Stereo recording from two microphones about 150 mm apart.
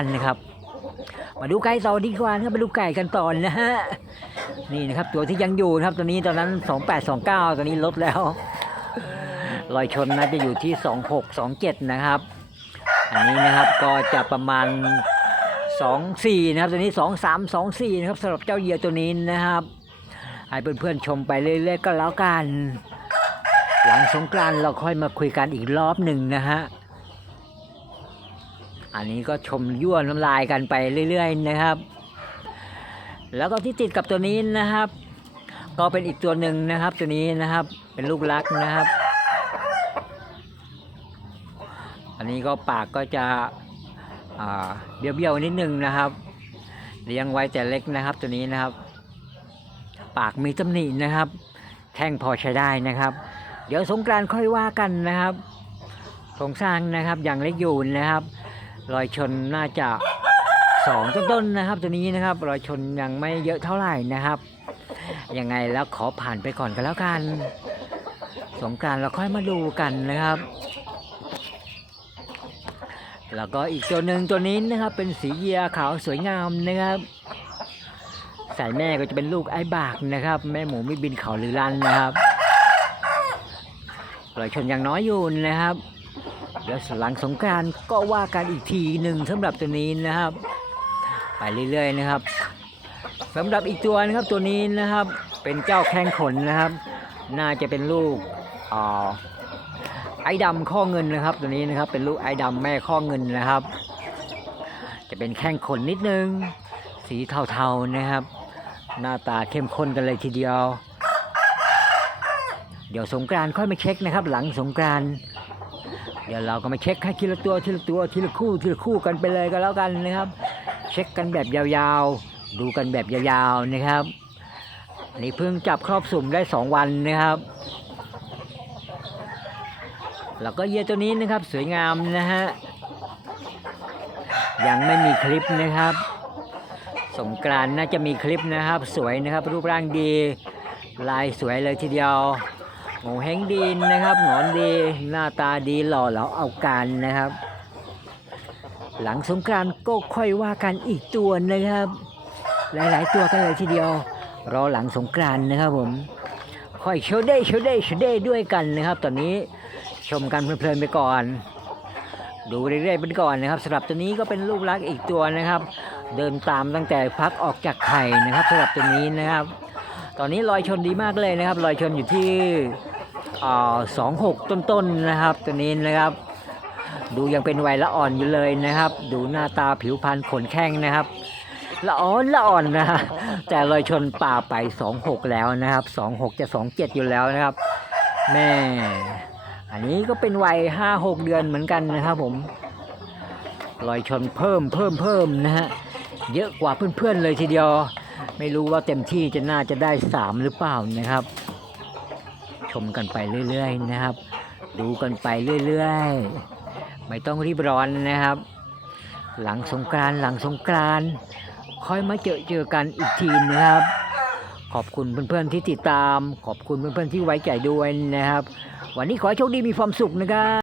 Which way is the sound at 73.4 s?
Centre (ahead or behind).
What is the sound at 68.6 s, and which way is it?
Speech, centre (ahead or behind).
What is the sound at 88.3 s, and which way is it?
Speech, 5° right (ahead or behind).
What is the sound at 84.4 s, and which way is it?
Speech, 5° right (ahead or behind).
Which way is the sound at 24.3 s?
Centre (ahead or behind).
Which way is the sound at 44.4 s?
5° right (ahead or behind).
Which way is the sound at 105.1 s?
5° right (ahead or behind).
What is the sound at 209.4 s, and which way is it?
Speech, 10° right (ahead or behind).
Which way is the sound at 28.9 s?
Centre (ahead or behind).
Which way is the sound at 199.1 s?
5° right (ahead or behind).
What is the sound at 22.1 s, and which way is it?
Speech, 10° right (ahead or behind).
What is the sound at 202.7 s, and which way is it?
Speech, 5° right (ahead or behind).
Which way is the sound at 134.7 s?
Centre (ahead or behind).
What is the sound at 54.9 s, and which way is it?
Speech, 5° right (ahead or behind).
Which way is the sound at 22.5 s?
10° left (ahead or behind).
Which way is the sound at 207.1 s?
Centre (ahead or behind).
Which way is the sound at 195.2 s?
30° right (ahead or behind).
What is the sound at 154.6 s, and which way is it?
Speech, 20° right (ahead or behind).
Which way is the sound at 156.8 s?
5° right (ahead or behind).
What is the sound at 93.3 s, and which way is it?
Speech, centre (ahead or behind).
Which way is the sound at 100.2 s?
5° right (ahead or behind).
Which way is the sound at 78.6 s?
5° right (ahead or behind).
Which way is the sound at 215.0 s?
10° right (ahead or behind).